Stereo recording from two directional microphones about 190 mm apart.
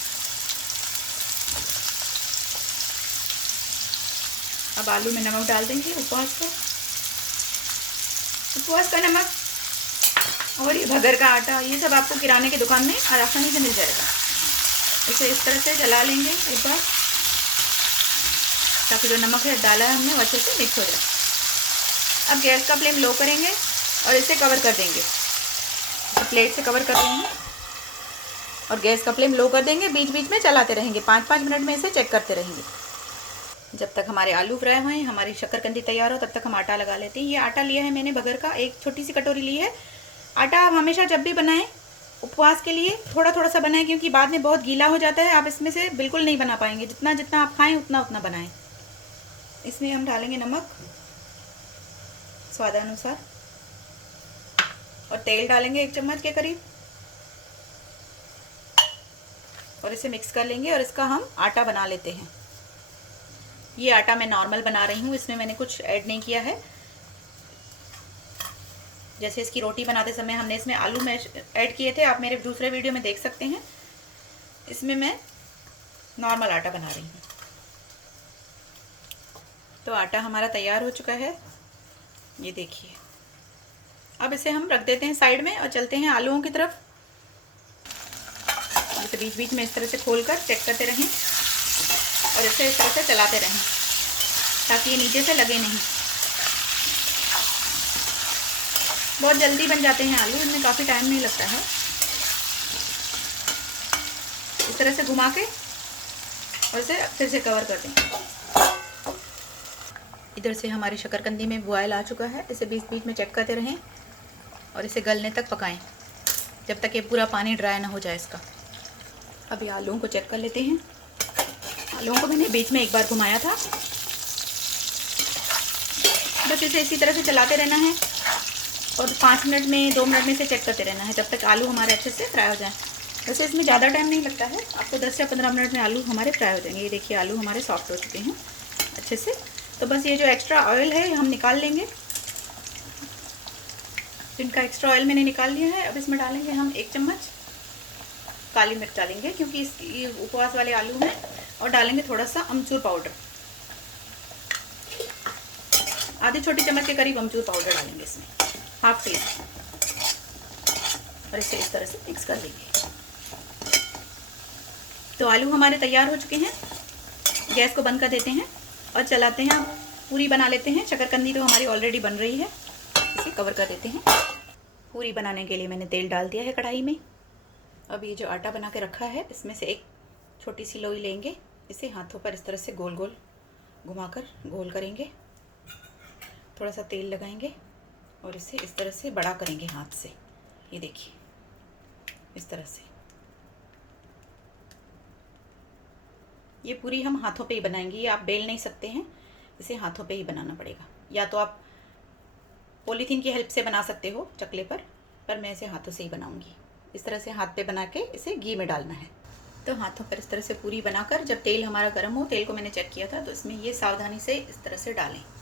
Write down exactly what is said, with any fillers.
अब आलू में नमक डाल देंगे, उपवास का उपवास का नमक और ये भगर का आटा, ये सब आपको किराने की दुकान में आसानी से मिल जाएगा। इसे इस तरह से जला लेंगे एक बार, ताकि जो नमक है डाला है हमने अच्छे से मिक्स हो जाए। अब गैस का फ्लेम लो करेंगे और इसे कवर कर देंगे, तो प्लेट से कवर कर देंगे और गैस का फ्लेम लो कर देंगे। बीच बीच में चलाते रहेंगे, पाँच पाँच मिनट में इसे चेक करते रहेंगे। जब तक हमारे आलू फ्राई हुए, हमारी शक्करकंदी तैयार हो, तब तक हम आटा लगा लेते हैं। ये आटा लिया है मैंने भगर का, एक छोटी सी कटोरी ली है। आटा आप हमेशा जब भी बनाएं उपवास के लिए थोड़ा थोड़ा सा बनाएं, क्योंकि बाद में बहुत गीला हो जाता है, आप इसमें से बिल्कुल नहीं बना पाएंगे। जितना जितना आप खाएं उतना उतना बनाएं। इसमें हम डालेंगे नमक स्वादानुसार और तेल डालेंगे एक चम्मच के करीब और इसे मिक्स कर लेंगे और इसका हम आटा बना लेते हैं। ये आटा मैं नॉर्मल बना रही हूँ, इसमें मैंने कुछ ऐड नहीं किया है। जैसे इसकी रोटी बनाते समय हमने इसमें आलू मैश ऐड किए थे, आप मेरे दूसरे वीडियो में देख सकते हैं। इसमें मैं नॉर्मल आटा बना रही हूँ। तो आटा हमारा तैयार हो चुका है, ये देखिए। अब इसे हम रख देते हैं साइड में और चलते हैं आलूओं की तरफ। इसे बीच बीच में इस तरह से खोलकर चेक करते रहें और इसे इस तरह से चलाते रहें, ताकि ये नीचे से लगे नहीं। बहुत जल्दी बन जाते हैं आलू, इनमें काफ़ी टाइम नहीं लगता है। इस तरह से घुमा के और इसे फिर से कवर कर दें। इधर से हमारी शक्करकंदी में बॉयल आ चुका है, इसे बीच बीच में चेक करते रहें और इसे गलने तक पकाएं, जब तक ये पूरा पानी ड्राई ना हो जाए इसका। अभी आलूओं को चेक कर लेते हैं। आलूओं को मैंने बीच में एक बार घुमाया था, बस इसे इसी तरह से चलाते रहना है और पाँच मिनट में दो मिनट में से चेक करते रहना है, जब तक आलू हमारे अच्छे से फ्राई हो जाए। वैसे इसमें ज़्यादा टाइम नहीं लगता है, आपको दस या पंद्रह मिनट में आलू हमारे फ्राई हो जाएंगे। ये देखिए आलू हमारे सॉफ्ट हो चुके हैं अच्छे से। तो बस ये जो एक्स्ट्रा ऑयल है हम निकाल लेंगे। इनका एक्स्ट्रा ऑयल मैंने निकाल लिया है। अब इसमें डालेंगे हम एक चम्मच काली मिर्च डालेंगे, क्योंकि इस ये उपवास वाले आलू हैं, और डालेंगे थोड़ा सा अमचूर पाउडर, आधी छोटी चम्मच के करीब अमचूर पाउडर डालेंगे इसमें, हाफ टी स्पून, और इसे इस तरह से मिक्स कर लेंगे। तो आलू हमारे तैयार हो चुके हैं। गैस को बंद कर देते हैं और चलाते हैं। पूरी बना लेते हैं। शक्करकंदी तो हमारी ऑलरेडी बन रही है, इसे कवर कर देते हैं। पूरी बनाने के लिए मैंने तेल डाल दिया है कढ़ाई में। अब ये जो आटा बना के रखा है, इसमें से एक छोटी सी लोई लेंगे, इसे हाथों पर इस तरह से गोल गोल घुमाकर गोल करेंगे, थोड़ा सा तेल लगाएंगे और इसे इस तरह से बड़ा करेंगे हाथ से। ये देखिए इस तरह से। ये पूरी हम हाथों पे ही बनाएंगे, ये आप बेल नहीं सकते हैं, इसे हाथों पे ही बनाना पड़ेगा। या तो आप पॉलीथीन की हेल्प से बना सकते हो चकले पर, पर मैं इसे हाथों से ही बनाऊंगी। इस तरह से हाथ पे बना के इसे घी में डालना है। तो हाथों पर इस तरह से पूरी बनाकर, जब तेल हमारा गर्म हो, तेल को मैंने चेक किया था, तो इसमें ये सावधानी से इस तरह से डालें।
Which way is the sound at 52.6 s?
45° left (ahead or behind).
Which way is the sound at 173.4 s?
25° left (ahead or behind).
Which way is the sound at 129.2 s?
35° left (ahead or behind).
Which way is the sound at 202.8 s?
30° left (ahead or behind).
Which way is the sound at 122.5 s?
35° left (ahead or behind).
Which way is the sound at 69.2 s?
35° left (ahead or behind).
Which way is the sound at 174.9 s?
5° left (ahead or behind).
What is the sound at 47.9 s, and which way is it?
A woman's voice, 35° left (ahead or behind).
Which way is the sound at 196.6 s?
30° left (ahead or behind).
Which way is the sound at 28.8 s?
25° left (ahead or behind).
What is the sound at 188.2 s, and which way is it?
A woman's voice, 30° left (ahead or behind).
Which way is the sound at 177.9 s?
25° left (ahead or behind).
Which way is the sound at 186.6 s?
35° left (ahead or behind).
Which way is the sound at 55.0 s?
35° left (ahead or behind).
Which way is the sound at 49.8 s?
45° left (ahead or behind).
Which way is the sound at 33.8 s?
30° left (ahead or behind).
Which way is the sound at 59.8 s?
35° left (ahead or behind).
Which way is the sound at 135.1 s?
40° left (ahead or behind).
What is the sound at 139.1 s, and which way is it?
Speech, 35° left (ahead or behind).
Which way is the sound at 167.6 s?
40° left (ahead or behind).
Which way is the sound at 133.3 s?
20° left (ahead or behind).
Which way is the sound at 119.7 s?
30° left (ahead or behind).